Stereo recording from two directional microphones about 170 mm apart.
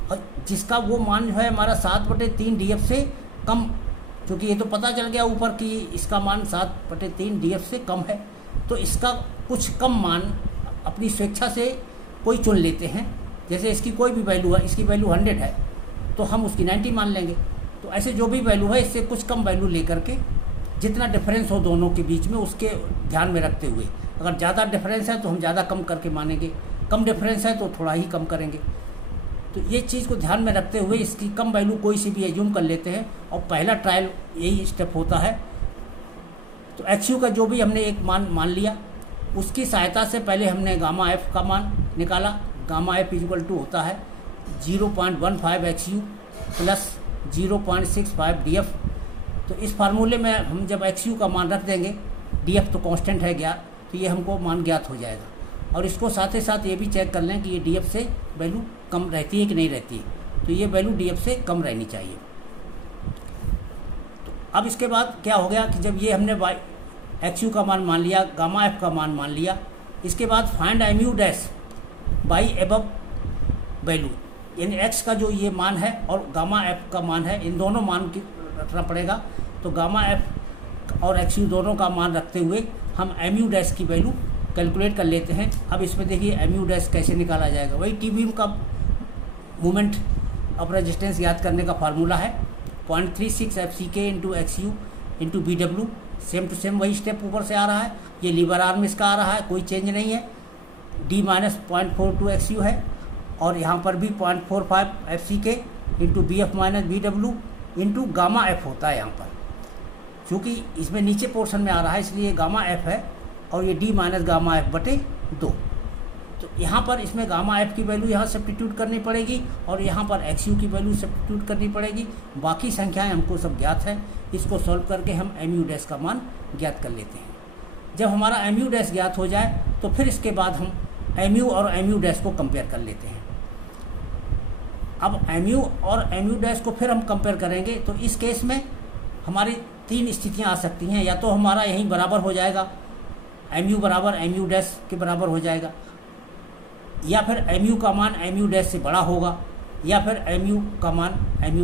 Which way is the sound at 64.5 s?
30° right (ahead or behind).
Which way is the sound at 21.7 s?
30° right (ahead or behind).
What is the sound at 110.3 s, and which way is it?
Speech, 25° right (ahead or behind).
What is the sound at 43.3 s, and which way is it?
Speech, 25° right (ahead or behind).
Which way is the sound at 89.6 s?
30° right (ahead or behind).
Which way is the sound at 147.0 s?
30° right (ahead or behind).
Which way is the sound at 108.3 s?
20° right (ahead or behind).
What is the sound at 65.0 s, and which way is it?
A man's voice, 30° right (ahead or behind).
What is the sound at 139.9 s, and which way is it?
A man's voice, 25° right (ahead or behind).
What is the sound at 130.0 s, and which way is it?
A man's voice, 30° right (ahead or behind).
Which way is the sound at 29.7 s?
30° right (ahead or behind).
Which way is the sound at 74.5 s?
25° right (ahead or behind).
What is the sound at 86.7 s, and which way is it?
Speech, 30° right (ahead or behind).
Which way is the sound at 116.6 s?
25° right (ahead or behind).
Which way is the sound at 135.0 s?
25° right (ahead or behind).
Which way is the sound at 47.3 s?
25° right (ahead or behind).